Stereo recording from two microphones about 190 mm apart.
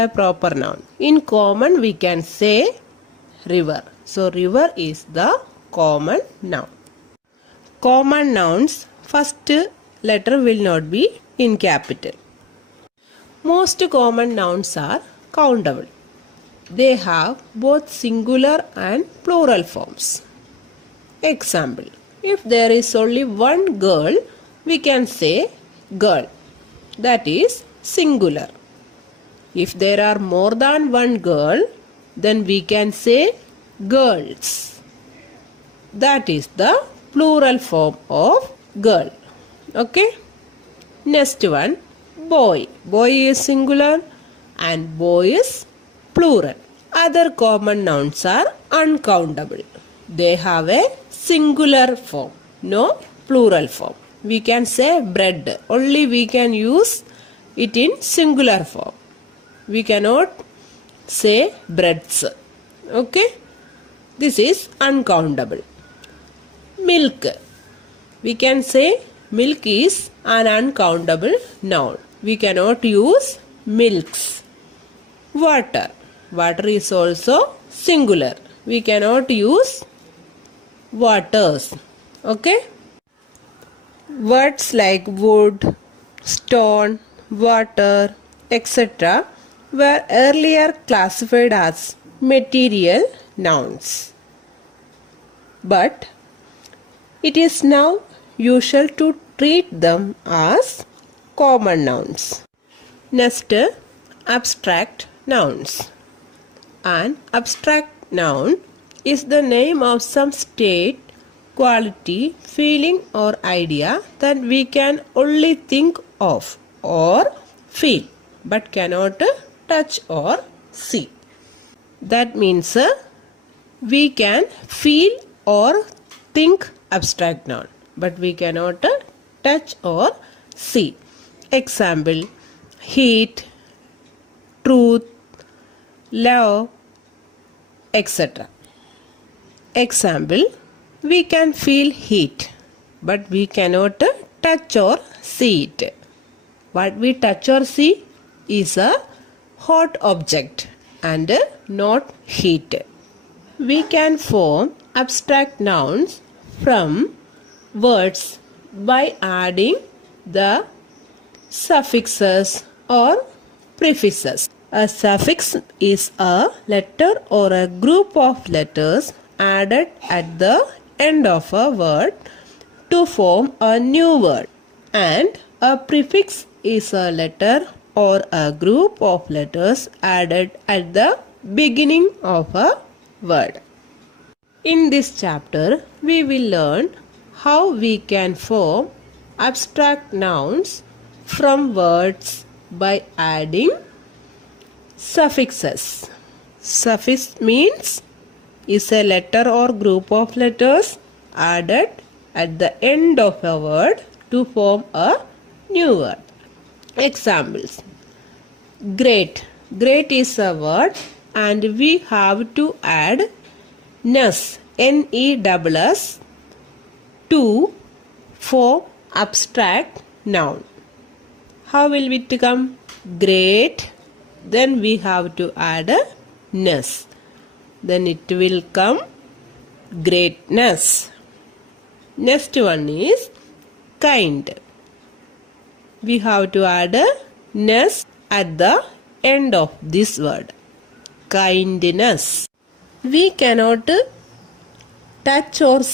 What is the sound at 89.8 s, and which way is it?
Speech, 60° left (ahead or behind).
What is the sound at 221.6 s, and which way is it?
A woman's voice, 30° left (ahead or behind).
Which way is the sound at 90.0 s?
40° left (ahead or behind).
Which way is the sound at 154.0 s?
40° left (ahead or behind).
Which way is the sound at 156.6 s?
35° left (ahead or behind).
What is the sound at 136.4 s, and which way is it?
Speech, 35° left (ahead or behind).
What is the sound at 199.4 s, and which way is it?
A woman's voice, 35° left (ahead or behind).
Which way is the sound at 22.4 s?
25° left (ahead or behind).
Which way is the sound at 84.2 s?
60° left (ahead or behind).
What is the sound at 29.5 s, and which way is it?
Speech, 35° left (ahead or behind).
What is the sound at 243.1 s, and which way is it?
Speech, 90° left.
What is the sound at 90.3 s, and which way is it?
Speech, 60° left (ahead or behind).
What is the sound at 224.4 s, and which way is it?
A woman's voice, 30° left (ahead or behind).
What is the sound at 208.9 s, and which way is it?
A woman's voice, 30° left (ahead or behind).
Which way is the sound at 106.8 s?
35° left (ahead or behind).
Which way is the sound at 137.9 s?
35° left (ahead or behind).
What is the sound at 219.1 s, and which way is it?
A woman's voice, 20° left (ahead or behind).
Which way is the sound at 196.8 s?
90° left.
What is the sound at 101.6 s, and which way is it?
Speech, 50° left (ahead or behind).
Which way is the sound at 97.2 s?
55° left (ahead or behind).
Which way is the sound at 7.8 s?
35° left (ahead or behind).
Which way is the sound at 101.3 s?
35° left (ahead or behind).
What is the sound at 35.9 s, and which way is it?
Speech, 35° left (ahead or behind).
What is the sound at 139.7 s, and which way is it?
Speech, 40° left (ahead or behind).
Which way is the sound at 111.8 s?
35° left (ahead or behind).